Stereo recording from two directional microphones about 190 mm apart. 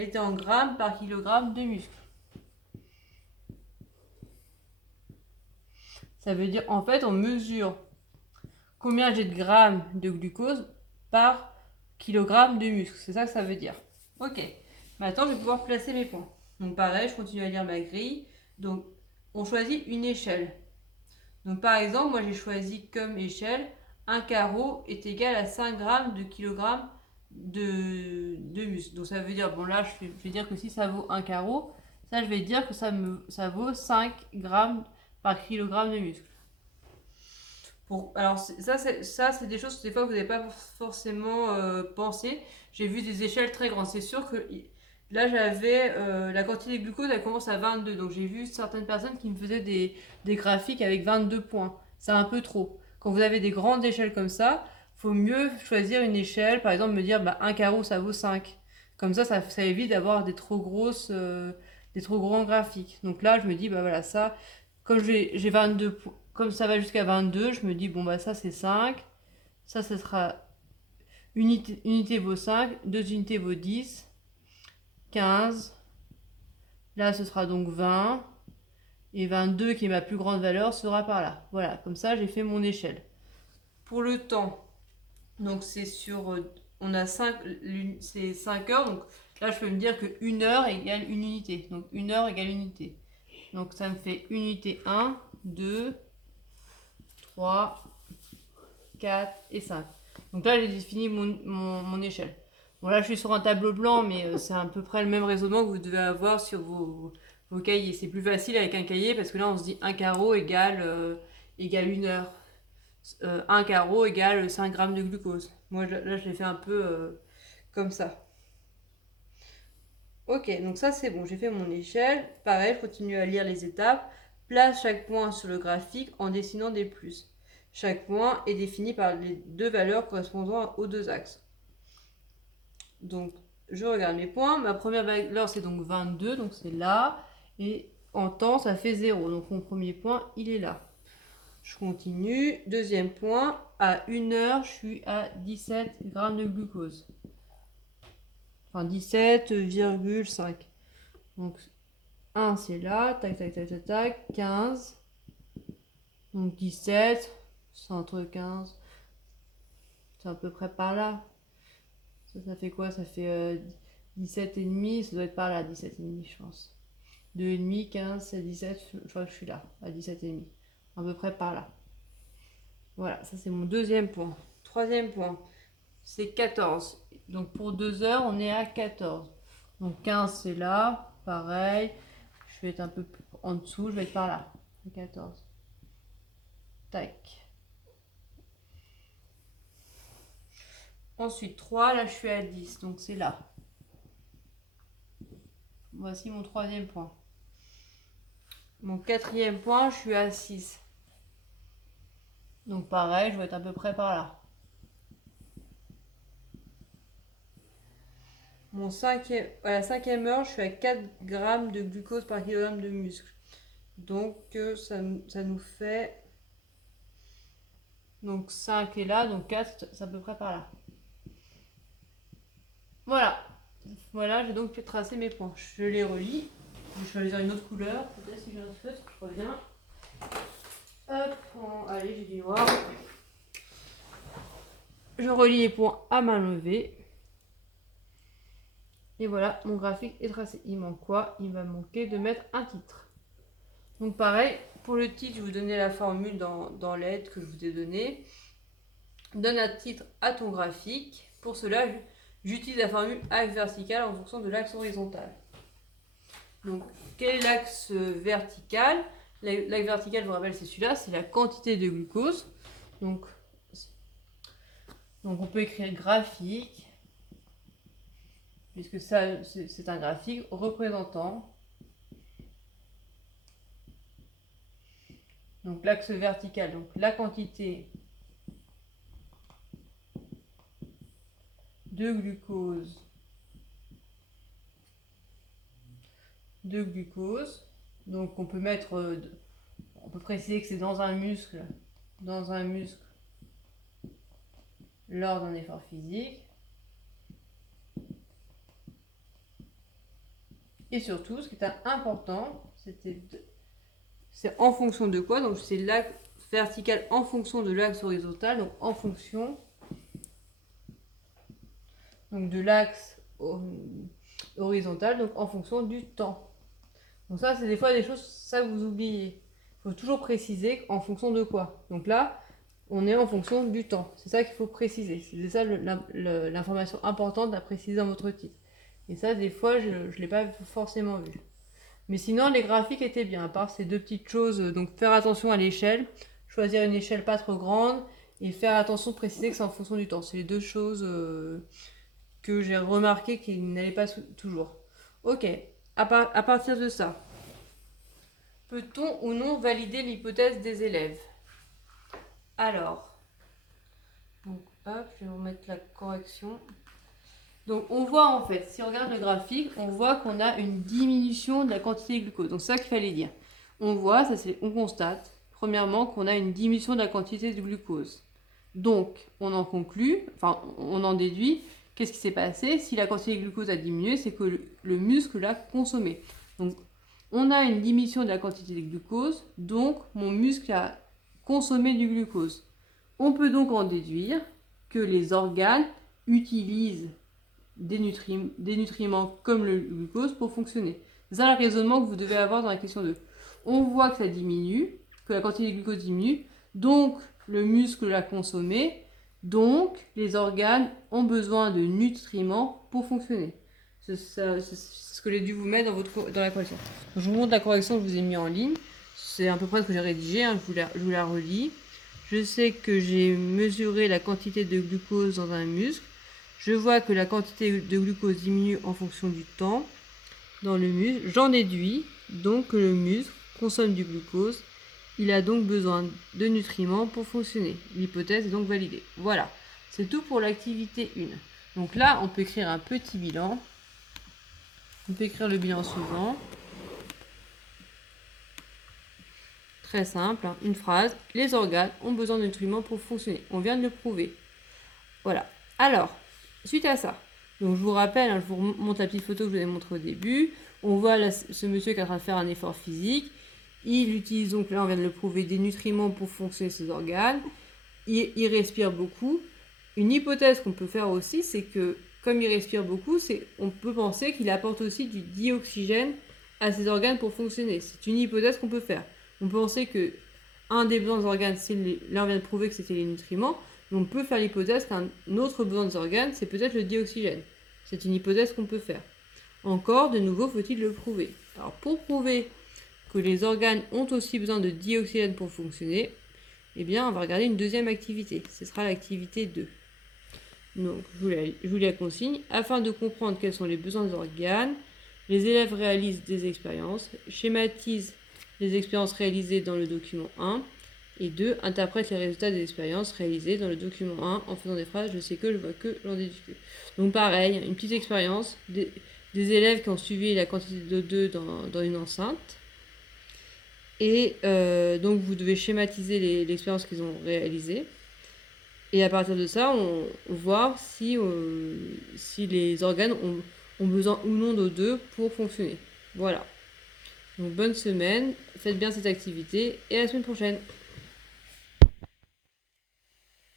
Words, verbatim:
est en grammes par kilogramme de muscle. Ça veut dire, en fait, on mesure combien j'ai de grammes de glucose par kilogramme de muscle. C'est ça que ça veut dire. Ok. Maintenant, je vais pouvoir placer mes points. Donc, pareil, je continue à lire ma grille. Donc, on choisit une échelle. Donc, par exemple, moi, j'ai choisi comme échelle, un carreau est égal à cinq grammes de kilogramme de, de muscle. Donc, ça veut dire, bon, là, je vais, je vais dire que si ça vaut un carreau, ça, je vais dire que ça, me, ça vaut cinq grammes par kilogramme de muscle. Pour, alors, ça, c'est, ça, c'est des choses, des fois, que vous n'avez pas forcément euh, pensé. J'ai vu des échelles très grandes. C'est sûr que là, j'avais euh, la quantité de glucose, elle commence à vingt-deux. Donc, j'ai vu certaines personnes qui me faisaient des, des graphiques avec vingt-deux points. C'est un peu trop. Quand vous avez des grandes échelles comme ça, il faut mieux choisir une échelle. Par exemple, me dire bah, un carreau, ça vaut cinq. Comme ça, ça, ça évite d'avoir des trop grosses, euh, des trop grands graphiques. Donc là, je me dis, bah voilà, ça, comme j'ai, j'ai vingt-deux, comme ça va jusqu'à vingt-deux, je me dis, bon, bah ça, c'est cinq. Ça, ce sera unité, unité vaut cinq, deux unités vaut dix, quinze. Là, ce sera donc vingt. Et vingt-deux, qui est ma plus grande valeur, sera par là. Voilà, comme ça, j'ai fait mon échelle. Pour le temps, donc c'est sur, on a cinq, c'est cinq heures. Donc là, je peux me dire que une heure égale une unité. Donc une heure égale une unité. Donc ça me fait unité un, deux, trois, quatre et cinq. Donc là, j'ai défini mon, mon, mon échelle. Bon, là, je suis sur un tableau blanc, mais c'est à peu près le même raisonnement que vous devez avoir sur vos... vos cahiers. C'est plus facile avec un cahier parce que là on se dit un carreau égale, euh, égale une heure. Euh, un carreau égale cinq grammes de glucose. Moi là je l'ai fait un peu euh, comme ça. Ok, donc ça c'est bon, j'ai fait mon échelle. Pareil, je continue à lire les étapes. Place chaque point sur le graphique en dessinant des plus. Chaque point est défini par les deux valeurs correspondant aux deux axes. Donc je regarde mes points. Ma première valeur c'est donc vingt-deux, donc c'est là. Et en temps, ça fait zéro. Donc, mon premier point, il est là. Je continue. Deuxième point, à une heure, je suis à dix-sept grammes de glucose. Enfin, dix-sept virgule cinq. Donc, un, c'est là. Tac, tac, tac, tac, tac. quinze. Donc, dix-sept. C'est entre quinze. C'est à peu près par là. Ça, ça fait quoi? Ça fait euh, dix-sept virgule cinq. Ça doit être par là, dix-sept virgule cinq, je pense. deux virgule cinq, quinze, dix-sept, je crois que je suis là, à dix-sept virgule cinq, à peu près par là. Voilà, ça c'est mon deuxième point. Troisième point, c'est quatorze. Donc pour deux heures, on est à quatorze. Donc quinze, c'est là, pareil. Je vais être un peu en dessous, je vais être par là, quatorze. Tac. Ensuite, trois, là je suis à dix, donc c'est là. Voici mon troisième point. Mon quatrième point, je suis à six. Donc pareil, je vais être à peu près par là. Mon cinquième, à la cinquième heure, je suis à quatre grammes de glucose par kilogramme de muscle. Donc ça, ça nous fait... Donc cinq est là, donc quatre, c'est à peu près par là. Voilà. Voilà, j'ai donc tracé mes points. Je les relis. Je vais choisir une autre couleur. Peut-être si j'ai un feutre, je reviens. Hop, en... allez, j'ai du noir. Je relis les points à main levée. Et voilà, mon graphique est tracé. Il manque quoi? Il va manquer de mettre un titre. Donc pareil, pour le titre, je vais vous donner la formule dans, dans l'aide que je vous ai donnée. Donne un titre à ton graphique. Pour cela, j'utilise la formule axe vertical en fonction de l'axe horizontal. Donc, quel est l'axe vertical? L'axe vertical, je vous rappelle, c'est celui-là, c'est la quantité de glucose. Donc, donc on peut écrire graphique, puisque ça, c'est un graphique représentant. Donc l'axe vertical, donc la quantité de glucose de glucose. Donc on peut mettre, on peut préciser que c'est dans un muscle, dans un muscle lors d'un effort physique. Et surtout, ce qui est important, c'est en fonction de quoi? Donc c'est l'axe vertical en fonction de l'axe horizontal, donc en fonction donc de l'axe horizontal, donc en fonction du temps. Donc ça, c'est des fois des choses, ça que vous oubliez. Il faut toujours préciser en fonction de quoi. Donc là, on est en fonction du temps. C'est ça qu'il faut préciser. C'est ça l'information importante à préciser dans votre titre. Et ça, des fois, je ne l'ai pas forcément vu. Mais sinon, les graphiques étaient bien, à part ces deux petites choses. Donc, faire attention à l'échelle, choisir une échelle pas trop grande, et faire attention de préciser que c'est en fonction du temps. C'est les deux choses euh, que j'ai remarqué qui n'allaient pas toujours. Ok, à, par à partir de ça, peut-on ou non valider l'hypothèse des élèves? Alors, donc, hop, je vais remettre la correction. Donc on voit en fait, si on regarde le graphique, on voit qu'on a une diminution de la quantité de glucose. Donc c'est ça qu'il fallait dire. On voit, ça c'est, on constate, premièrement, qu'on a une diminution de la quantité de glucose. Donc on en conclut, enfin on en déduit, qu'est-ce qui s'est passé? Si la quantité de glucose a diminué, c'est que le, le muscle l'a consommé. Donc on a une diminution de la quantité de glucose, donc mon muscle a consommé du glucose. On peut donc en déduire que les organes utilisent Des, nutrim des nutriments comme le glucose pour fonctionner. C'est ça le raisonnement que vous devez avoir dans la question deux. On voit que ça diminue, que la quantité de glucose diminue, donc le muscle l'a consommé, donc les organes ont besoin de nutriments pour fonctionner. C'est ce que j'ai dû vous mettre dans, votre, dans la correction. Je vous montre la correction que je vous ai mis en ligne. C'est à peu près ce que j'ai rédigé, hein, je, vous la, je vous la relis. Je sais que j'ai mesuré la quantité de glucose dans un muscle. Je vois que la quantité de glucose diminue en fonction du temps dans le muscle. J'en déduis donc que le muscle consomme du glucose. Il a donc besoin de nutriments pour fonctionner. L'hypothèse est donc validée. Voilà, c'est tout pour l'activité un. Donc là, on peut écrire un petit bilan. On peut écrire le bilan suivant. Très simple, hein. Une phrase. Les organes ont besoin de nutriments pour fonctionner. On vient de le prouver. Voilà. Alors, suite à ça, donc je vous rappelle, hein, je vous montre la petite photo que je vous ai montrée au début. On voit là, ce monsieur qui est en train de faire un effort physique. Il utilise donc, là on vient de le prouver, des nutriments pour fonctionner ses organes. Il, il respire beaucoup. Une hypothèse qu'on peut faire aussi, c'est que comme il respire beaucoup, on peut penser qu'il apporte aussi du dioxygène à ses organes pour fonctionner. C'est une hypothèse qu'on peut faire. On peut penser que un des besoins des organes, c'est là on vient de prouver que c'était les nutriments. On peut faire l'hypothèse qu'un autre besoin des organes, c'est peut-être le dioxygène. C'est une hypothèse qu'on peut faire. Encore, de nouveau, faut-il le prouver? Alors, pour prouver que les organes ont aussi besoin de dioxygène pour fonctionner, eh bien, on va regarder une deuxième activité. Ce sera l'activité deux. Donc, je vous, la, je vous la consigne. Afin de comprendre quels sont les besoins des organes, les élèves réalisent des expériences, schématisent les expériences réalisées dans le document un, et deux, interprète les résultats des expériences réalisées dans le document un en faisant des phrases, je sais que, je vois que, j'en déduis que. Donc pareil, une petite expérience, des, des élèves qui ont suivi la quantité d'O deux dans, dans une enceinte. Et euh, donc vous devez schématiser l'expérience qu'ils ont réalisée. Et à partir de ça, on, on voit si, euh, si les organes ont, ont besoin ou non d'O deux pour fonctionner. Voilà. Donc bonne semaine, faites bien cette activité et à la semaine prochaine.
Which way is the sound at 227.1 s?
55° right (ahead or behind).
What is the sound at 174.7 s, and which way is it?
Speech, 55° right (ahead or behind).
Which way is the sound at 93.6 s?
45° right (ahead or behind).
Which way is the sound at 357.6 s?
30° right (ahead or behind).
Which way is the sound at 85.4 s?
55° right (ahead or behind).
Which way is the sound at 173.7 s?
40° right (ahead or behind).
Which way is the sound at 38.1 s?
55° right (ahead or behind).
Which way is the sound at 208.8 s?
50° right (ahead or behind).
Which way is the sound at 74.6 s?
40° right (ahead or behind).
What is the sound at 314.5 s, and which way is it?
Speech, 40° right (ahead or behind).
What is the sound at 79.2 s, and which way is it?
Speech, 40° right (ahead or behind).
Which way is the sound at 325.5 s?
45° right (ahead or behind).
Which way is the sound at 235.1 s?
55° right (ahead or behind).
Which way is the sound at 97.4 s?
40° right (ahead or behind).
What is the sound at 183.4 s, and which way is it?
Speech, 25° right (ahead or behind).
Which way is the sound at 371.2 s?
30° right (ahead or behind).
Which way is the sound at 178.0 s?
35° right (ahead or behind).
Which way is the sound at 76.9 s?
40° right (ahead or behind).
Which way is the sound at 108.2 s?
55° right (ahead or behind).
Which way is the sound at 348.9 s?
50° right (ahead or behind).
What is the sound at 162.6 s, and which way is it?
Speech, 35° right (ahead or behind).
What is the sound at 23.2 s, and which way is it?
A woman's voice, 55° right (ahead or behind).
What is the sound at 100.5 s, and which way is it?
Speech, centre (ahead or behind).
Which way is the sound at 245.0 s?
50° right (ahead or behind).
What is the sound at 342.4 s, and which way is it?
Speech, 55° right (ahead or behind).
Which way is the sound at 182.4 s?
25° right (ahead or behind).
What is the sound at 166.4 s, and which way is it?
Speech, 20° right (ahead or behind).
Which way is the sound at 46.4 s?
55° right (ahead or behind).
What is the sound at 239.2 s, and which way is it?
Speech, 40° right (ahead or behind).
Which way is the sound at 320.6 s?
40° right (ahead or behind).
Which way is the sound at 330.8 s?
35° right (ahead or behind).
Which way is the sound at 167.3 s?
35° right (ahead or behind).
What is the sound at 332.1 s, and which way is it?
Speech, 45° right (ahead or behind).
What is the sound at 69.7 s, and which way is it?
Speech, 40° right (ahead or behind).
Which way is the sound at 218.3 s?
55° right (ahead or behind).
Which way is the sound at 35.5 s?
40° right (ahead or behind).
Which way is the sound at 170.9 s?
30° right (ahead or behind).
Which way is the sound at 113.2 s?
55° right (ahead or behind).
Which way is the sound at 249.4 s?
50° right (ahead or behind).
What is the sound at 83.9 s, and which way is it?
Speech, 55° right (ahead or behind).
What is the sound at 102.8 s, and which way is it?
Speech, 40° right (ahead or behind).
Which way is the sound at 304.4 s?
55° right (ahead or behind).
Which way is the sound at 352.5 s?
55° right (ahead or behind).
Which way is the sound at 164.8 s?
30° right (ahead or behind).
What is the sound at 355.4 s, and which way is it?
Speech, 20° right (ahead or behind).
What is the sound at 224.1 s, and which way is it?
Speech, 45° right (ahead or behind).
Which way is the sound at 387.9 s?
25° right (ahead or behind).